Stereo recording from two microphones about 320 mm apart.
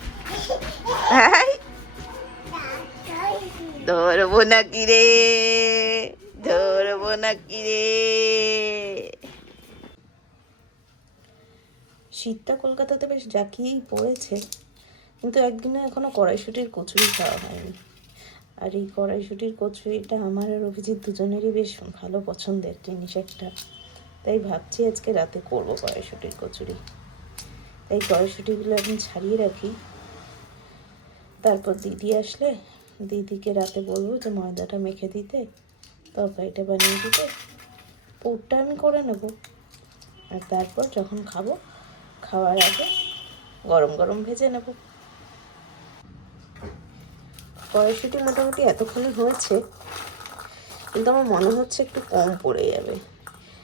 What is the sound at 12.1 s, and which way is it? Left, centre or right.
Speech, centre.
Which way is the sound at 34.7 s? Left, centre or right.
Centre.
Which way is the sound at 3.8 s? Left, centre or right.
Centre.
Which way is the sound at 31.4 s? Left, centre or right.
Centre.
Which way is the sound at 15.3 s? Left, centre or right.
Centre.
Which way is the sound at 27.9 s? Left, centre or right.
Centre.